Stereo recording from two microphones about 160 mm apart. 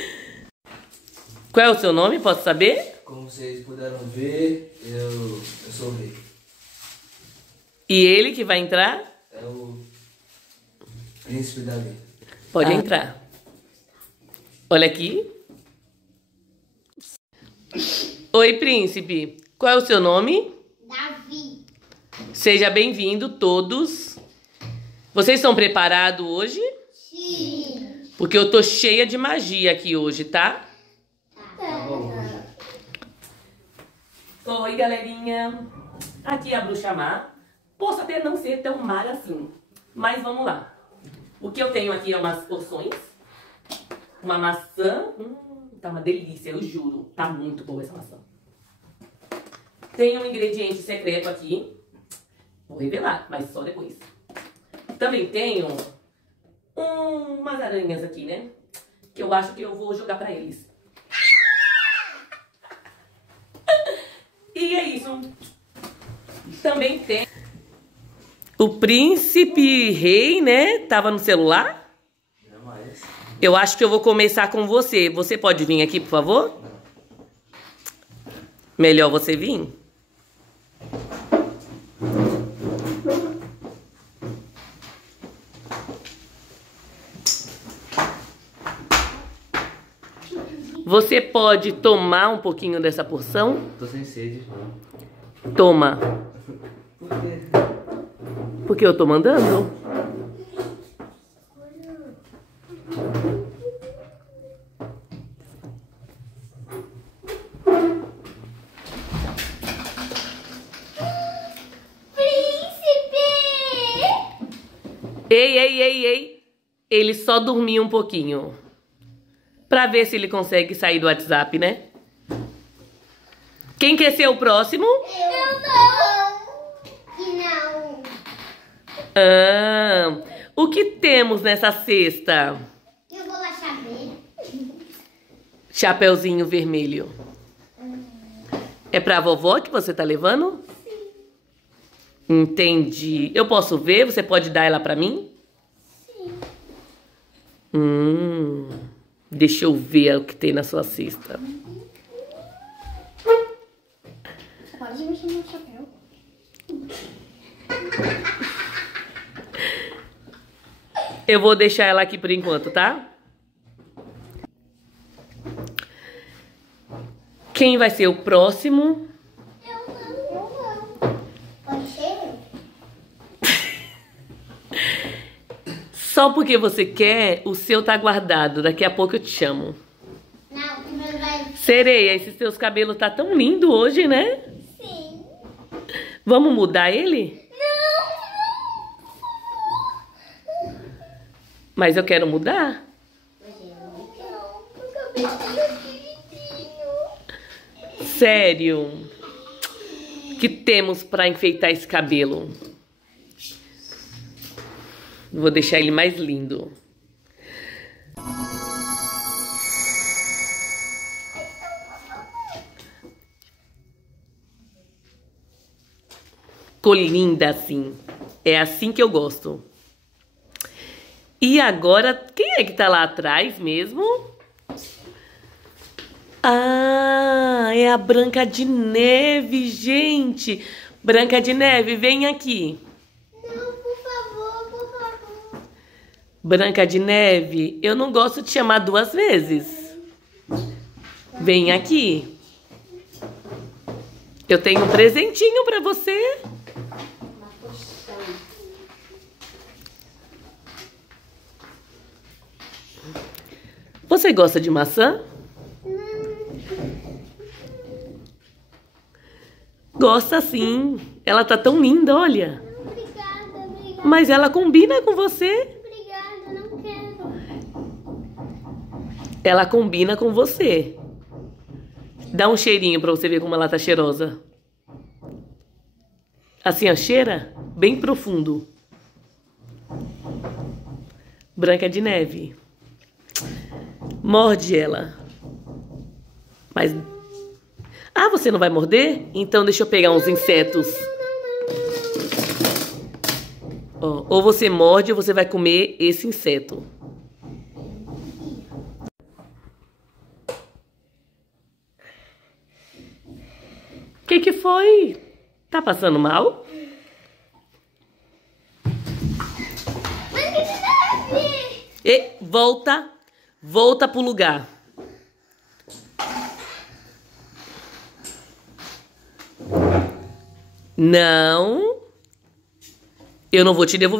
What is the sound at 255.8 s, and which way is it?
Child singing, 5° left (ahead or behind).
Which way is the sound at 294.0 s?
10° right (ahead or behind).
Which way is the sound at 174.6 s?
10° right (ahead or behind).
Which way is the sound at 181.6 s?
10° right (ahead or behind).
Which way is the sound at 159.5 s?
10° right (ahead or behind).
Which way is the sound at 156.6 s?
20° right (ahead or behind).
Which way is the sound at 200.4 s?
5° right (ahead or behind).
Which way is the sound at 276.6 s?
5° right (ahead or behind).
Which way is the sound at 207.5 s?
10° right (ahead or behind).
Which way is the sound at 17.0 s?
Centre (ahead or behind).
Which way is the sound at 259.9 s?
10° right (ahead or behind).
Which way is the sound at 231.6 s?
5° right (ahead or behind).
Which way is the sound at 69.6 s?
10° right (ahead or behind).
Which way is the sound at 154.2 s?
15° right (ahead or behind).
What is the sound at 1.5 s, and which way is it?
Speech, 5° right (ahead or behind).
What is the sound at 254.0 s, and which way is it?
Speech, 5° right (ahead or behind).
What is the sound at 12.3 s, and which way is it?
Speech, centre (ahead or behind).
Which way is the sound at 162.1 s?
10° right (ahead or behind).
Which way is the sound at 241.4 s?
Centre (ahead or behind).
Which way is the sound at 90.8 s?
10° right (ahead or behind).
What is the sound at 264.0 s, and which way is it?
A woman's voice, 10° right (ahead or behind).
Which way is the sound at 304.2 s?
10° right (ahead or behind).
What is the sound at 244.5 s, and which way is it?
A woman's voice, 5° right (ahead or behind).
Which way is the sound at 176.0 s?
10° right (ahead or behind).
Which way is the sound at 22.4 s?
5° right (ahead or behind).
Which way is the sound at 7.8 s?
5° right (ahead or behind).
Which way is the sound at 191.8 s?
5° right (ahead or behind).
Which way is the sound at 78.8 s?
10° right (ahead or behind).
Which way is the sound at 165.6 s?
5° right (ahead or behind).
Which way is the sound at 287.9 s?
5° right (ahead or behind).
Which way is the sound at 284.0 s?
5° right (ahead or behind).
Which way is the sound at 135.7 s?
10° right (ahead or behind).